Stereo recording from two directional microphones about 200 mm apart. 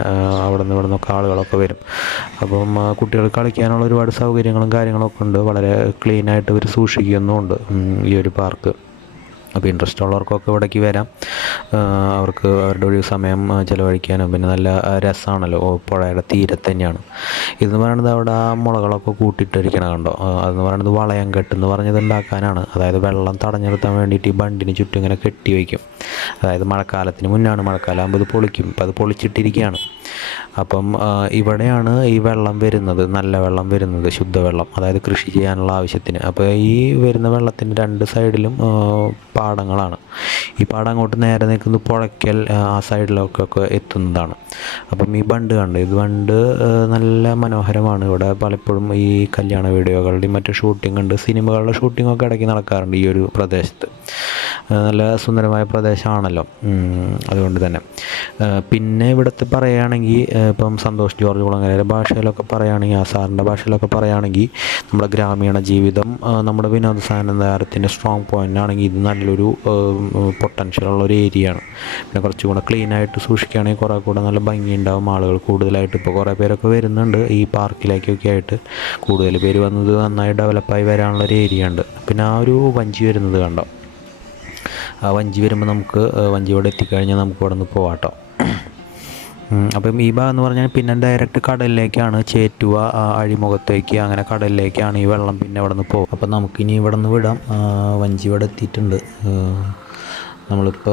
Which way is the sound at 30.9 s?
50° left (ahead or behind).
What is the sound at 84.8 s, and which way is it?
A man's voice, 45° left (ahead or behind).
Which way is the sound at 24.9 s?
45° left (ahead or behind).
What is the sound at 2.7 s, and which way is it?
Speech, 45° left (ahead or behind).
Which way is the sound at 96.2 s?
40° left (ahead or behind).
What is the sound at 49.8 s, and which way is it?
Speech, 45° left (ahead or behind).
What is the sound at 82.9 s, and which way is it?
Speech, 40° left (ahead or behind).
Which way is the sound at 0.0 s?
45° left (ahead or behind).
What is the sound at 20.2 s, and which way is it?
Speech, 40° left (ahead or behind).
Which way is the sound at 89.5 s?
45° left (ahead or behind).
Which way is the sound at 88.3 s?
30° left (ahead or behind).